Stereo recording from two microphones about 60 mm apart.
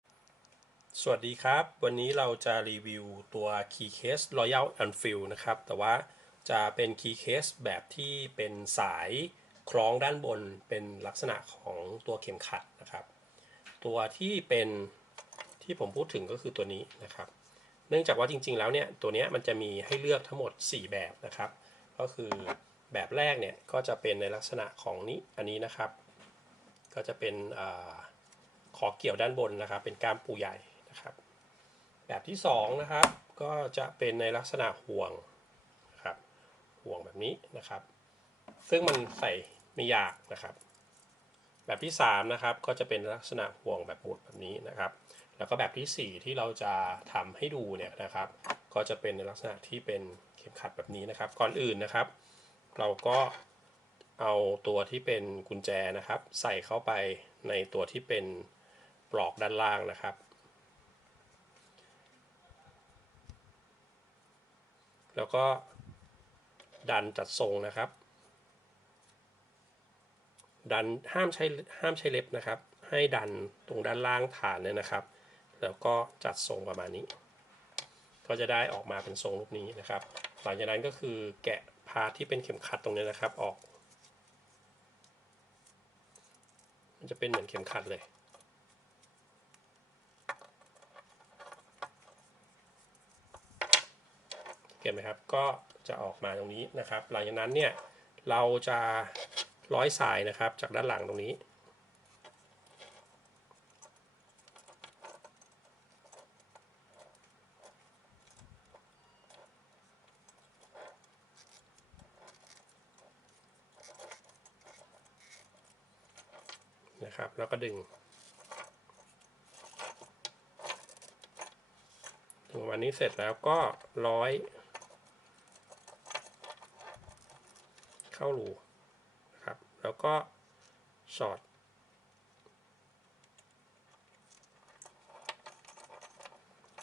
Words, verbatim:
สวัสดีครับวันนี้เราจะรีวิวตัว Keycase Royal Enfield นะครับแต่ว่าจะเป็น Keycase แบบที่เป็นสายคล้องด้านบนเป็นลักษณะของตัวเข็มขัดนะครับตัวที่เป็นที่ผมพูดถึงก็คือตัวนี้นะครับเนื่องจากว่าจริงๆแล้วเนี่ยตัวนี้มันจะมีให้เลือกทั้งหมดสี่แบบนะครับก็คือแบบแรกเนี่ยก็จะเป็นในลักษณะของนี้อันนี้นะครับก็จะเป็นขอเกี่ยวด้านบนนะครับเป็นก้ามปูใหญ่นะครับแบบที่สองนะครับก็จะเป็นในลักษณะห่วงนะครับห่วงแบบนี้นะครับซึ่งมันใส่ไม่ยากนะครับแบบที่สามนะครับก็จะเป็นลักษณะห่วงแบบหมุดแบบนี้นะครับแล้วก็แบบที่สี่ที่เราจะทำให้ดูเนี่ยนะครับก็จะเป็นในลักษณะที่เป็นเข็มขัดแบบนี้นะครับก่อนอื่นนะครับเราก็เอาตัวที่เป็นกุญแจนะครับใส่เข้าไปในตัวที่เป็นปลอกด้านล่างนะครับแล้วก็ดันจัดทรงนะครับดันห้ามใช้ห้ามใช้เล็บนะครับให้ดันตรงด้านล่างฐานเนี่ยนะครับแล้วก็จัดทรงประมาณนี้ก็จะได้ออกมาเป็นทรงรูปนี้นะครับหลังจากนั้นก็คือแกะพาร์ทที่เป็นเข็มขัดตรงนี้นะครับออกมันจะเป็นเหมือนเข็มขัดเลยเห็นไหมครับก็จะออกมาตรงนี้นะครับหลังจากนั้นเนี่ยเราจะร้อยสายนะครับจากด้านหลังตรงนี้นะครับแล้วก็ดึงถึงวันนี้เสร็จแล้วก็ร้อยเข้ารูนะครับแล้วก็สอด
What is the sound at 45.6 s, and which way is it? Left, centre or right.
Speech, centre.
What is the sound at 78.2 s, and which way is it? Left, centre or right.
Speech, centre.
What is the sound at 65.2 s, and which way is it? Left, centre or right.
Speech, centre.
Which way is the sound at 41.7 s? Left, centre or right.
Centre.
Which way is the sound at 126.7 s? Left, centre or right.
Right.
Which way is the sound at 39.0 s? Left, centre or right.
Right.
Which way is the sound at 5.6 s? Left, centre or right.
Right.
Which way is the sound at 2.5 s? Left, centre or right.
Right.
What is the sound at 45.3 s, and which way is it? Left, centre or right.
Speech, centre.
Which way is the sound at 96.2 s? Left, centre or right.
Right.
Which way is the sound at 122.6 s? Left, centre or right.
Centre.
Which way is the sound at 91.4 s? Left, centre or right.
Centre.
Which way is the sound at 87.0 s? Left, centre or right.
Centre.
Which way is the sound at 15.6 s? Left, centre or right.
Centre.